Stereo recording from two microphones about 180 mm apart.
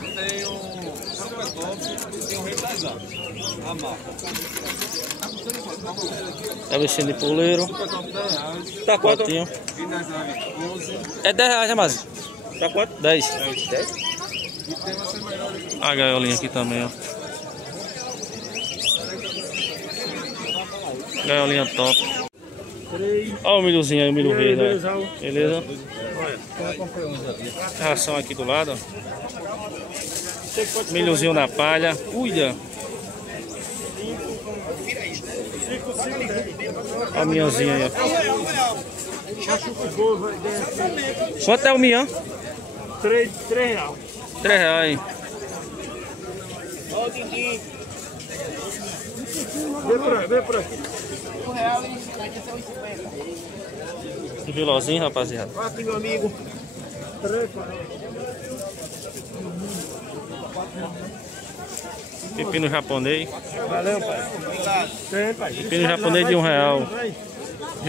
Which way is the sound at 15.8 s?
5° right (ahead or behind).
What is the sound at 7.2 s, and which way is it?
A man's voice, 15° right (ahead or behind).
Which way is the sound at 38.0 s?
60° right (ahead or behind).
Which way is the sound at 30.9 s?
Centre (ahead or behind).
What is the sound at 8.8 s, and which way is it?
Speech, 60° right (ahead or behind).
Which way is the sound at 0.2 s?
30° right (ahead or behind).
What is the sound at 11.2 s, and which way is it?
A man's voice, 10° right (ahead or behind).